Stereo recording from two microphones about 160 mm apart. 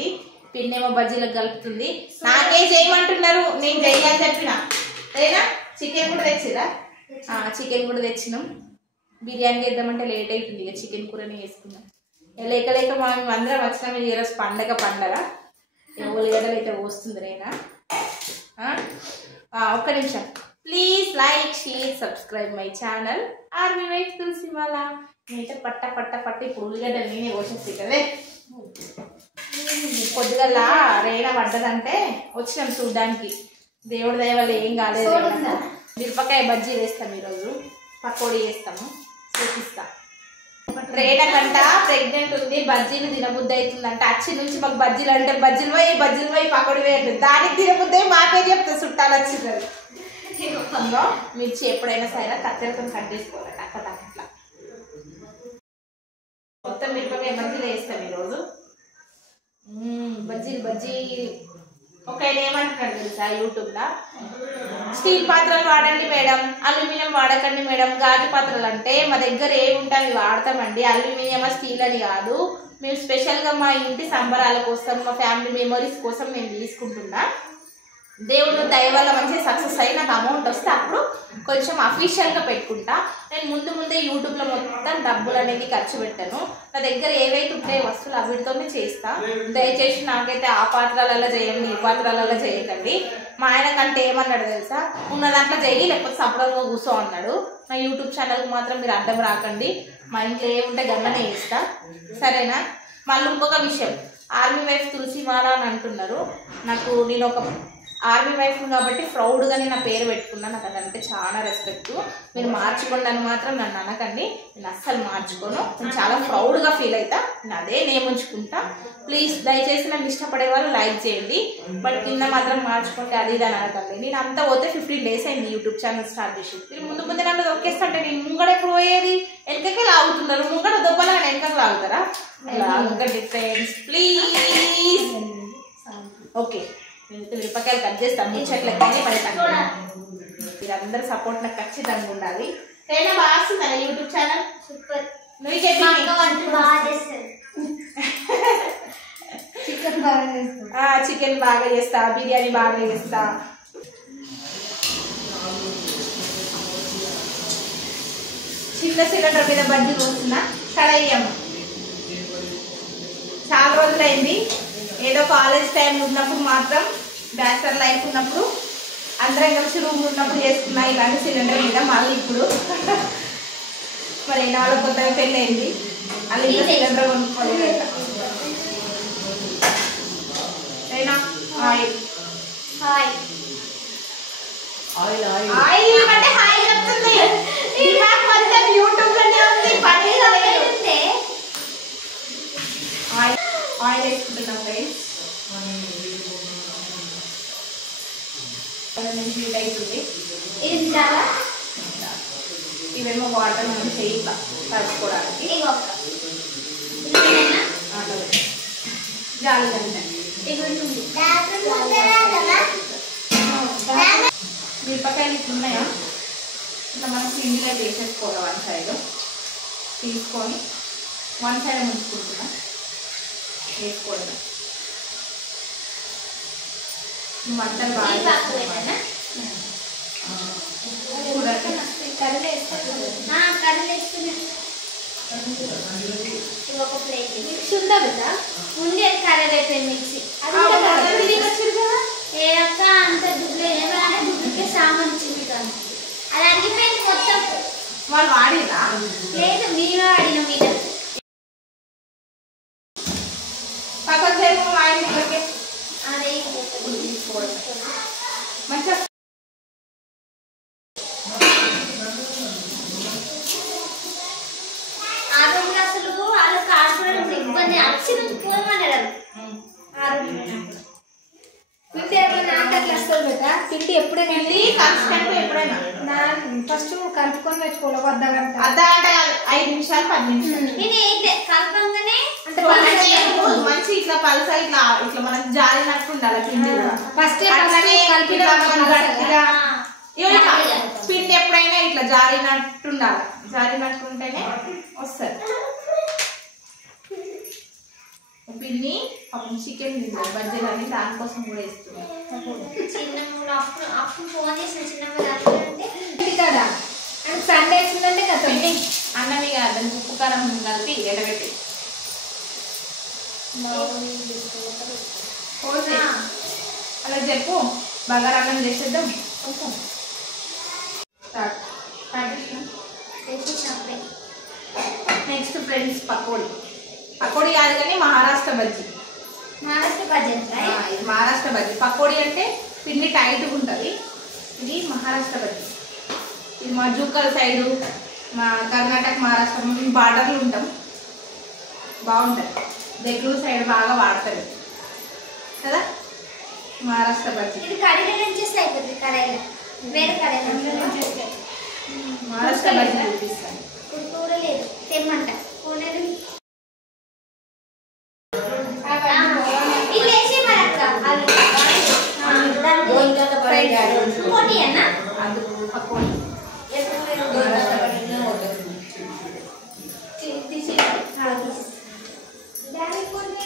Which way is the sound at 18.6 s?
20° right (ahead or behind).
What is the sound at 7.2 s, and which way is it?
A woman's voice, 20° right (ahead or behind).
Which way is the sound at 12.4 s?
20° right (ahead or behind).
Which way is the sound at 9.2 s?
20° right (ahead or behind).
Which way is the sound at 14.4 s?
20° right (ahead or behind).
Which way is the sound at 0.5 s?
20° right (ahead or behind).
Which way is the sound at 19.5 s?
20° right (ahead or behind).